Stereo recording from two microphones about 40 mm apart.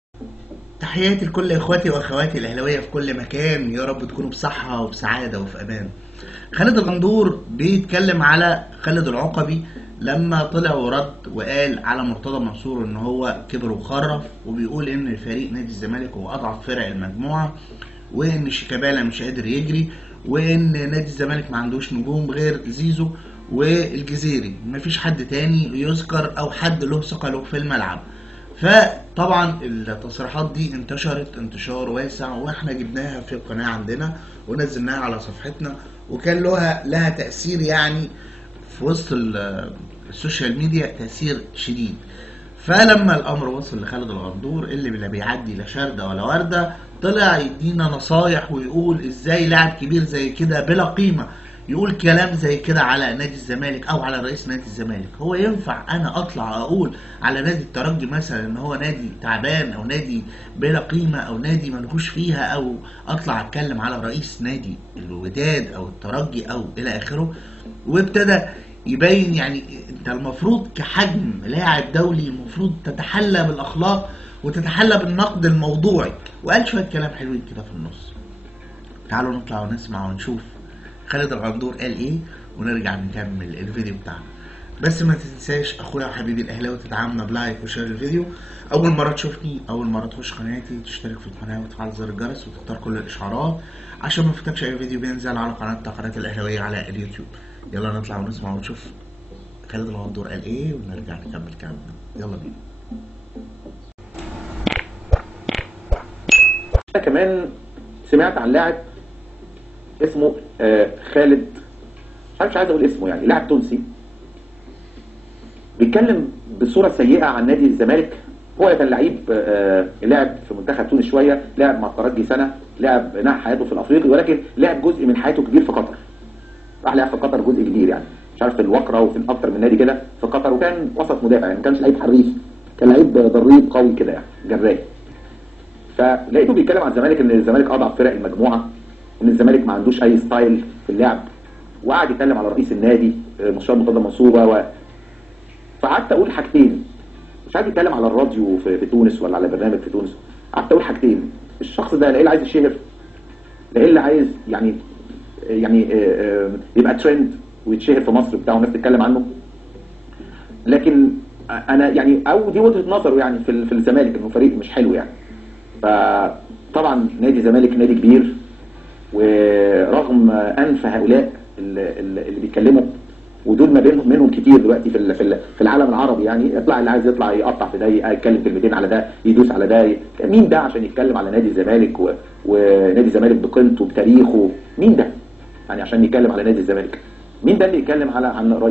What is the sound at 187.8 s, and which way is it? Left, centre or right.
A man's voice, right.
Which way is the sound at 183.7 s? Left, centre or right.
Right.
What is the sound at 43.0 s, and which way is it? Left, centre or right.
A man's voice, left.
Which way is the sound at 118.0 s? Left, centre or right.
Right.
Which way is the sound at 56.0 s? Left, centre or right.
Left.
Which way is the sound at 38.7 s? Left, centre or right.
Left.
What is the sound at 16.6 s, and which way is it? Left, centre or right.
A man's voice, left.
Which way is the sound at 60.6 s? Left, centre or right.
Centre.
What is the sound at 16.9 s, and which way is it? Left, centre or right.
A man's voice, centre.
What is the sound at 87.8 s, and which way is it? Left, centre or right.
Speech, right.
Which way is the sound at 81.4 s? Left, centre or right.
Centre.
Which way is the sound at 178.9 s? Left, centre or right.
Right.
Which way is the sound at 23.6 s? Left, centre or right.
Left.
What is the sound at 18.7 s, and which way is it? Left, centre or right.
A man's voice, left.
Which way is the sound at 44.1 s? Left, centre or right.
Centre.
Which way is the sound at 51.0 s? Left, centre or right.
Left.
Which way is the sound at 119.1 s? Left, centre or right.
Right.